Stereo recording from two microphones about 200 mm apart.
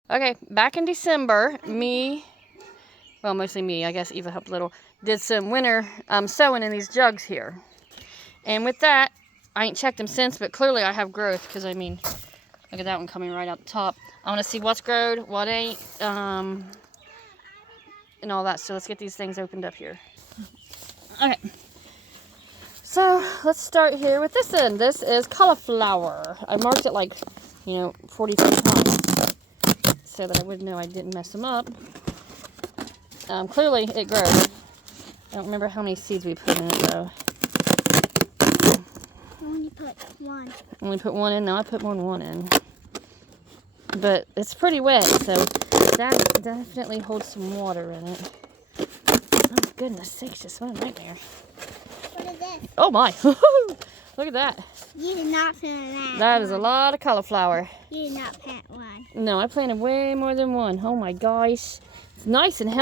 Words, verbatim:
Okay, back in December, me, well, mostly me, I guess Eva helped a little, did some winter um, sowing in these jugs here. And with that, I ain't checked them since, but clearly I have growth, because, I mean, look at that one coming right out the top. I want to see what's growed, what ain't, um, and all that. So let's get these things opened up here. Okay. So let's start here with this end. This is cauliflower. I marked it like, you know, forty feet high, so that I would know I didn't mess them up. Um, clearly it grows. I don't remember how many seeds we put in it though. I only put one. Only put one in? No, I put more than one in. But it's pretty wet, so that definitely holds some water in it. Oh goodness sakes, just what a nightmare. What is this? Oh my! Look at that. You did not plant that. That one. Is a lot of cauliflower. You did not plant one. No, I planted way more than one. Oh my gosh. It's nice and healthy.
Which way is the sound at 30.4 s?
15° right (ahead or behind).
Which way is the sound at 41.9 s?
15° right (ahead or behind).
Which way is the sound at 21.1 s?
60° right (ahead or behind).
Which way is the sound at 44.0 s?
15° right (ahead or behind).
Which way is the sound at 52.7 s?
10° right (ahead or behind).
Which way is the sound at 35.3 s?
25° right (ahead or behind).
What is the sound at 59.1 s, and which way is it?
Speech, 20° right (ahead or behind).